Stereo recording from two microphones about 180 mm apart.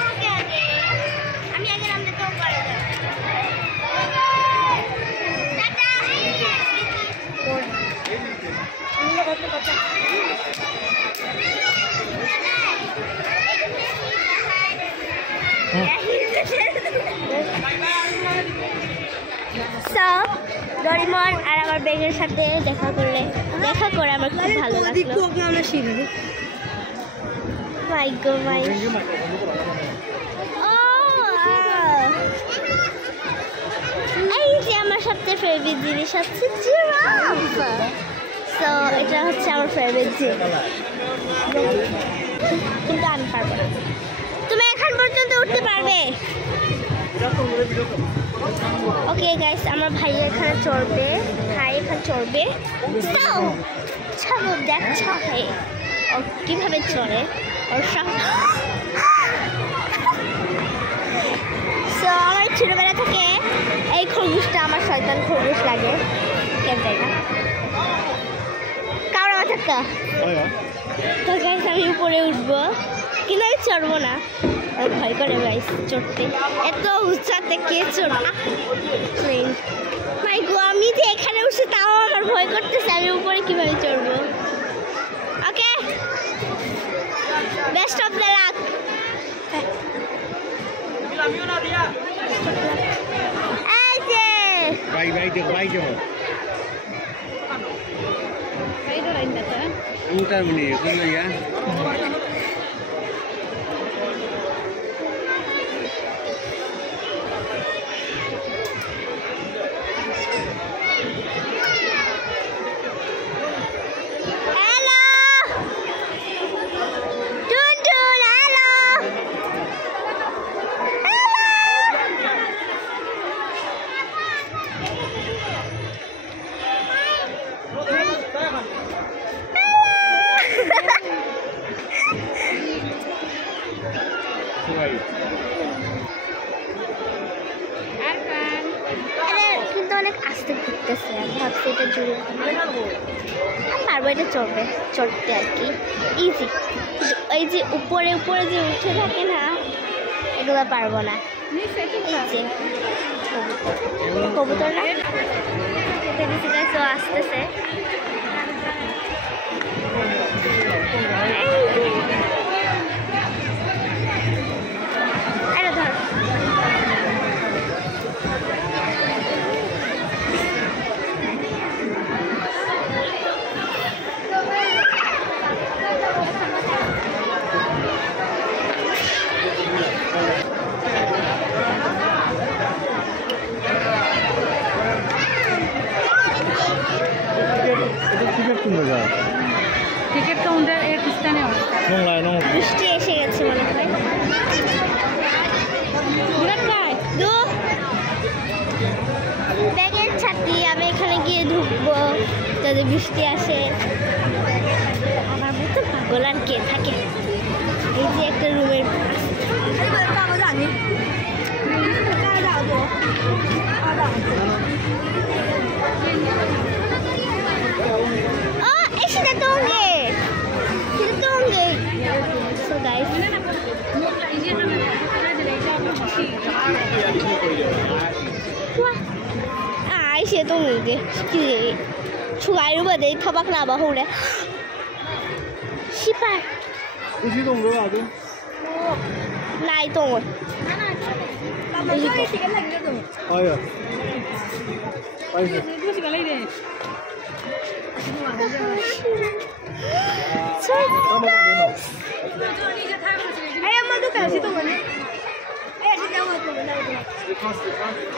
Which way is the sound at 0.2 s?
35° right (ahead or behind).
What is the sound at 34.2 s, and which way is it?
A woman's voice, 25° right (ahead or behind).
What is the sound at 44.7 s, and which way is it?
A woman's voice, 15° right (ahead or behind).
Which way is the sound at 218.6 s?
35° right (ahead or behind).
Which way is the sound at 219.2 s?
10° right (ahead or behind).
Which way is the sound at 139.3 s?
20° right (ahead or behind).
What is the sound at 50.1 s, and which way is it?
Speech, 15° right (ahead or behind).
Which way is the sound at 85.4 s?
35° right (ahead or behind).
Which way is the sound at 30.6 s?
45° right (ahead or behind).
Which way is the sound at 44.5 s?
25° right (ahead or behind).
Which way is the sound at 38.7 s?
25° right (ahead or behind).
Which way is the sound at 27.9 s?
20° right (ahead or behind).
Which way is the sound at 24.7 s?
60° right (ahead or behind).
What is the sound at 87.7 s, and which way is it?
Chatter, 35° right (ahead or behind).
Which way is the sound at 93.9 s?
10° right (ahead or behind).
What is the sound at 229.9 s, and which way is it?
A child's voice, 30° right (ahead or behind).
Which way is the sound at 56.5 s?
35° right (ahead or behind).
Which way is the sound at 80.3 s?
45° right (ahead or behind).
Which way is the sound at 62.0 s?
20° right (ahead or behind).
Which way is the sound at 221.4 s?
15° right (ahead or behind).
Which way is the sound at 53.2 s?
25° right (ahead or behind).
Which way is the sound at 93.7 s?
20° right (ahead or behind).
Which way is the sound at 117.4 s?
20° right (ahead or behind).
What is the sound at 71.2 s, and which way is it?
Chatter, 30° right (ahead or behind).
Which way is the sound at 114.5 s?
25° right (ahead or behind).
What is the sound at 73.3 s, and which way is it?
Speech, 35° right (ahead or behind).